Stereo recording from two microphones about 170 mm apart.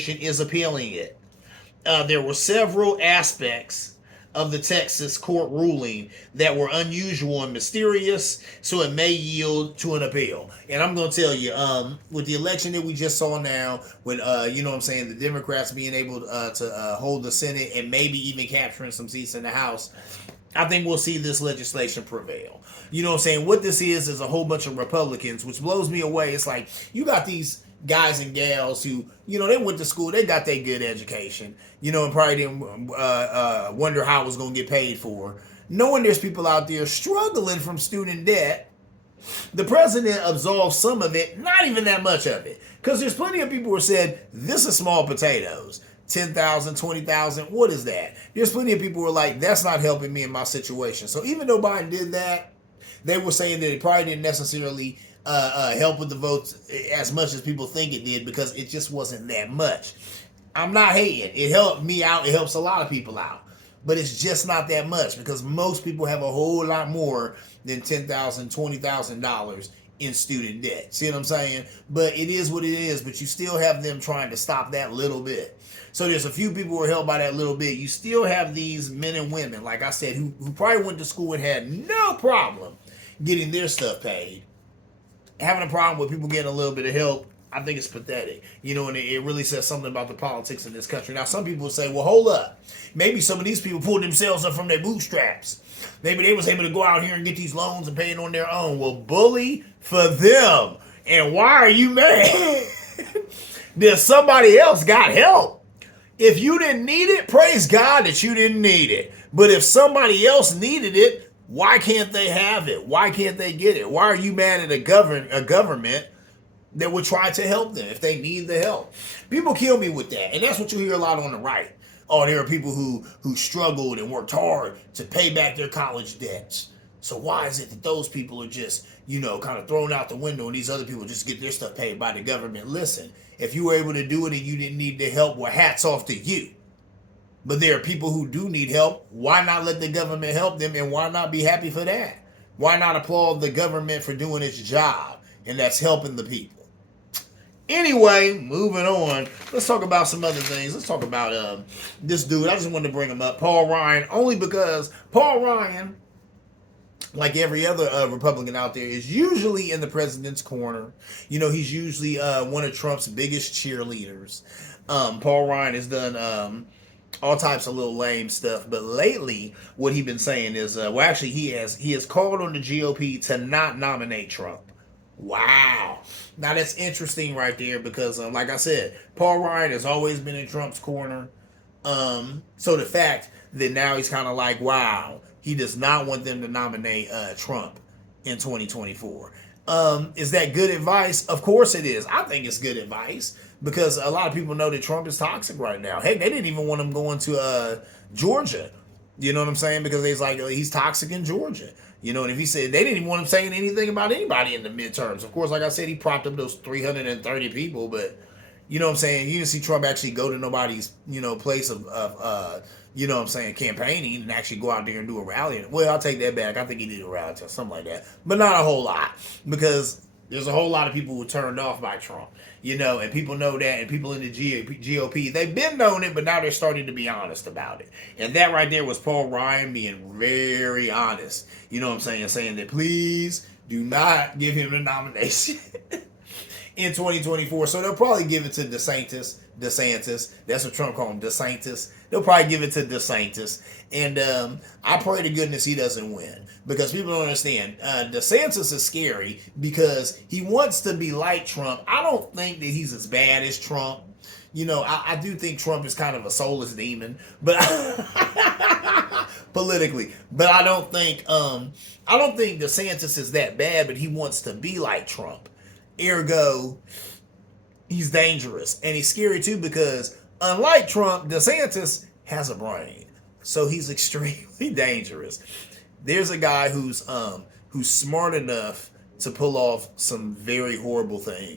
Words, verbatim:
is appealing it. Uh, there were several aspects of the Texas court ruling that were unusual and mysterious, so it may yield to an appeal. And I'm going to tell you, um, with the election that we just saw now, with, uh, you know what I'm saying, the Democrats being able uh, to uh, hold the Senate and maybe even capturing some seats in the House, I think we'll see this legislation prevail. You know what I'm saying? What this is is a whole bunch of Republicans, which blows me away. It's like, you got these guys and gals who, you know, they went to school, they got their good education, you know, and probably didn't uh, uh, wonder how it was going to get paid for. Knowing there's people out there struggling from student debt, the president absolved some of it, not even that much of it. Because there's plenty of people who said, this is small potatoes. ten thousand, twenty thousand, what is that? There's plenty of people who are like, that's not helping me in my situation. So even though Biden did that, they were saying that it probably didn't necessarily uh, uh, help with the votes as much as people think it did, because it just wasn't that much. I'm not hating. It helped me out. It helps a lot of people out. But it's just not that much, because most people have a whole lot more than ten thousand dollars, twenty thousand dollars in student debt. See what I'm saying? But it is what it is, but you still have them trying to stop that little bit. So there's a few people who are helped by that little bit. You still have these men and women, like I said, who, who probably went to school and had no problem getting their stuff paid. Having a problem with people getting a little bit of help, I think it's pathetic. You know, and it, it really says something about the politics in this country. Now, some people say, well, hold up. Maybe some of these people pulled themselves up from their bootstraps. Maybe they was able to go out here and get these loans and pay it on their own. Well, bully for them. And why are you mad that somebody else got help? If you didn't need it, praise God that you didn't need it. But if somebody else needed it, why can't they have it? Why can't they get it? Why are you mad at a govern a government that would try to help them if they need the help? People kill me with that. And that's what you hear a lot on the right. Oh, there are people who, who struggled and worked hard to pay back their college debts. So why is it that those people are just, you know, kind of thrown out the window and these other people just get their stuff paid by the government? Listen, if you were able to do it and you didn't need the help, well, hats off to you. But there are people who do need help. Why not let the government help them, and why not be happy for that? Why not applaud the government for doing its job, and that's helping the people? Anyway, moving on. Let's talk about some other things. Let's talk about um, this dude. I just wanted to bring him up, Paul Ryan, only because Paul Ryan, like every other uh, Republican out there, is usually in the president's corner. You know, he's usually uh, one of Trump's biggest cheerleaders. Um, Paul Ryan has done um, all types of little lame stuff, but lately, what he's been saying is, uh, well, actually, he has he has called on the G O P to not nominate Trump. Wow. Now, that's interesting right there because, um, like I said, Paul Ryan has always been in Trump's corner. Um, so the fact that now he's kind of like, wow, he does not want them to nominate uh, Trump in twenty twenty-four. Um, is that good advice? Of course it is. I think it's good advice because a lot of people know that Trump is toxic right now. Heck, they didn't even want him going to uh, Georgia. You know what I'm saying? Because it's like, he's toxic in Georgia. You know, and if he said, they didn't even want him saying anything about anybody in the midterms. Of course, like I said, he propped up those three hundred thirty people, but you know what I'm saying? You didn't see Trump actually go to nobody's, you know, place of, of uh, you know what I'm saying, campaigning and actually go out there and do a rally. Well, I'll take that back. I think he did a rally or something like that, but not a whole lot because there's a whole lot of people who were turned off by Trump, you know, and people know that, and people in the G O P, they've been known it, but now they're starting to be honest about it. And that right there was Paul Ryan being very honest. You know what I'm saying? Saying that please do not give him the nomination in twenty twenty-four. So they'll probably give it to DeSantis. DeSantis. That's what Trump called him, DeSantis. They'll probably give it to DeSantis. And um, I pray to goodness he doesn't win. Because people don't understand. Uh, DeSantis is scary because he wants to be like Trump. I don't think that he's as bad as Trump. You know, I, I do think Trump is kind of a soulless demon, but politically. But I don't think um, I don't think DeSantis is that bad, but he wants to be like Trump. Ergo, he's dangerous. And he's scary too because unlike Trump, DeSantis has a brain. So he's extremely dangerous. There's a guy who's um who's smart enough to pull off some very horrible things.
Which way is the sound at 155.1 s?
25° right (ahead or behind).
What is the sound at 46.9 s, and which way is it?
A man's voice, 20° right (ahead or behind).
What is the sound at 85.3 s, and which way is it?
Speech, 15° right (ahead or behind).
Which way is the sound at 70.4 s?
20° right (ahead or behind).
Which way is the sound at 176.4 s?
20° right (ahead or behind).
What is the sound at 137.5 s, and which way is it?
Speech, 20° right (ahead or behind).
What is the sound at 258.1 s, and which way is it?
Speech, 25° right (ahead or behind).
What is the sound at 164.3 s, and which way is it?
Speech, 20° right (ahead or behind).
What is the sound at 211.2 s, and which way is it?
Speech, 20° right (ahead or behind).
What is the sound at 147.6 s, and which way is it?
Speech, 5° right (ahead or behind).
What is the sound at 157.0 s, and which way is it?
Speech, 20° right (ahead or behind).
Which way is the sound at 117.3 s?
20° right (ahead or behind).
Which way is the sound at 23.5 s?
15° right (ahead or behind).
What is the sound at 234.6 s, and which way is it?
A man's voice, 25° right (ahead or behind).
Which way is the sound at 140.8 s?
20° right (ahead or behind).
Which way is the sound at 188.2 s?
20° right (ahead or behind).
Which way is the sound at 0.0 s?
5° right (ahead or behind).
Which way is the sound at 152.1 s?
20° right (ahead or behind).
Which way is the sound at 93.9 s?
15° right (ahead or behind).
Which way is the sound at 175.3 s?
20° right (ahead or behind).